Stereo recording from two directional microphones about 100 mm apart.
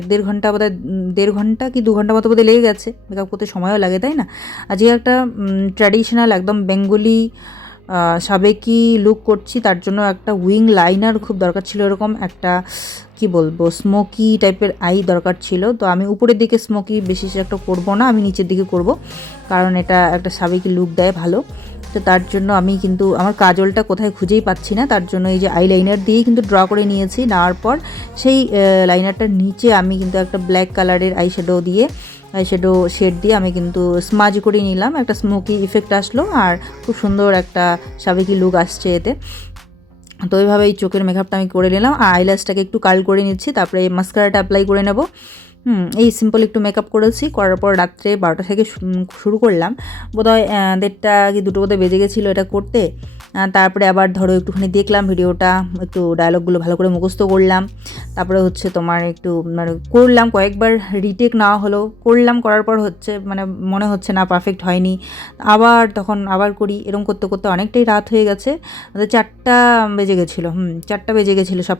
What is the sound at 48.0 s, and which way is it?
Speech, 35° left (ahead or behind).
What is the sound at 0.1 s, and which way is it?
Speech, 30° left (ahead or behind).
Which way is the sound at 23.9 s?
35° left (ahead or behind).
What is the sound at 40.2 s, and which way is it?
Speech, 30° left (ahead or behind).